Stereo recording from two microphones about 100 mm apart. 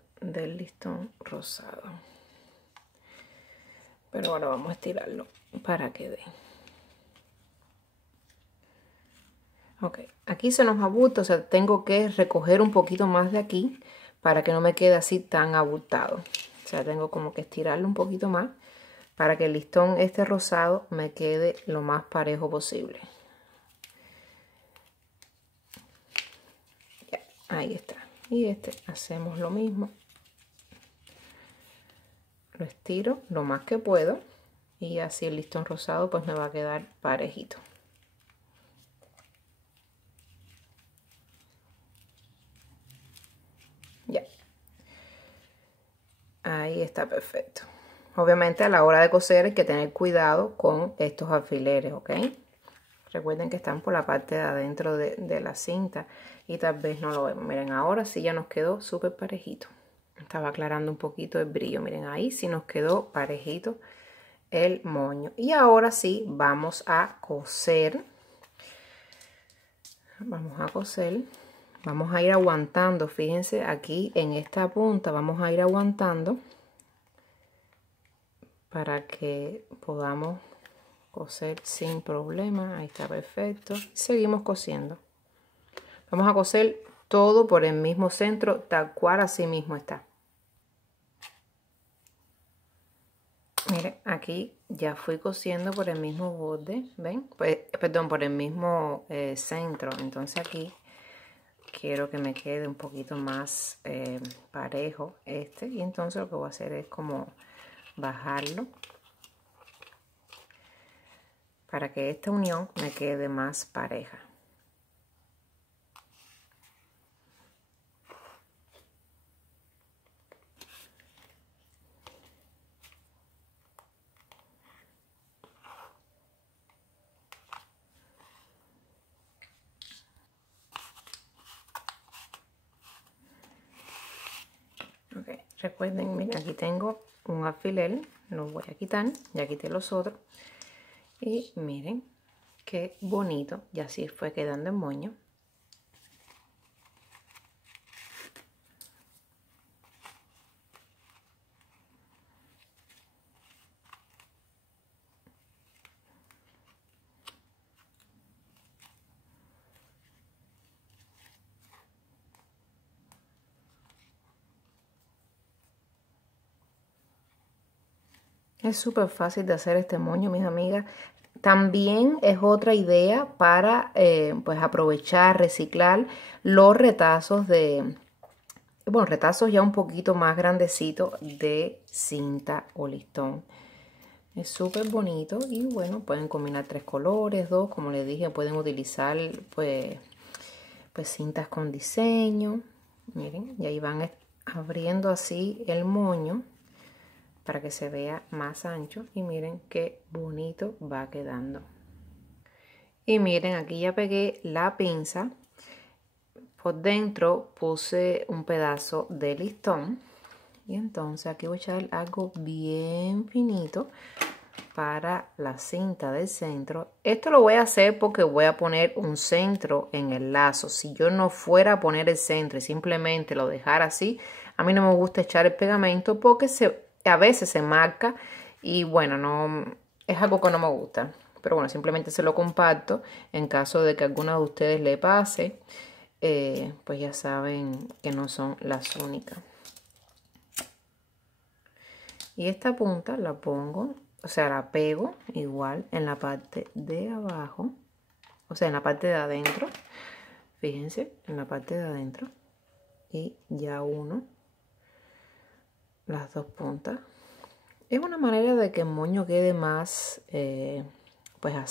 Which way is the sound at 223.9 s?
30° left (ahead or behind).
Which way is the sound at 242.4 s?
25° left (ahead or behind).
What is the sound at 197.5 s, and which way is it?
Speech, 35° left (ahead or behind).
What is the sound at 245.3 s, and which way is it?
Speech, 20° left (ahead or behind).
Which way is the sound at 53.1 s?
40° left (ahead or behind).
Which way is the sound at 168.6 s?
35° left (ahead or behind).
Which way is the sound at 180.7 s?
20° left (ahead or behind).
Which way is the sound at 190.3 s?
40° left (ahead or behind).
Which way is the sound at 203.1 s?
10° left (ahead or behind).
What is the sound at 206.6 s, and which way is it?
Speech, 10° left (ahead or behind).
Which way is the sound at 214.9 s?
20° left (ahead or behind).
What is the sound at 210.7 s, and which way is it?
Speech, 20° left (ahead or behind).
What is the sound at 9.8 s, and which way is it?
Speech, 55° left (ahead or behind).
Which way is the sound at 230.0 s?
50° left (ahead or behind).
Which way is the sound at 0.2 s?
20° left (ahead or behind).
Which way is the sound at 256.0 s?
35° left (ahead or behind).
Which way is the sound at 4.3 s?
50° left (ahead or behind).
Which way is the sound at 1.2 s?
45° left (ahead or behind).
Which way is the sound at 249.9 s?
10° left (ahead or behind).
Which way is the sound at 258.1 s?
35° left (ahead or behind).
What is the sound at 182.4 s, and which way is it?
Speech, 45° left (ahead or behind).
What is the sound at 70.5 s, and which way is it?
Speech, 45° left (ahead or behind).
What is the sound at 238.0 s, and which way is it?
Speech, 45° left (ahead or behind).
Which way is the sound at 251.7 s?
30° left (ahead or behind).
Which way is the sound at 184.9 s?
50° left (ahead or behind).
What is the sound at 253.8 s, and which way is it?
Speech, 15° left (ahead or behind).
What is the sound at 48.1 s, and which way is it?
Speech, 30° left (ahead or behind).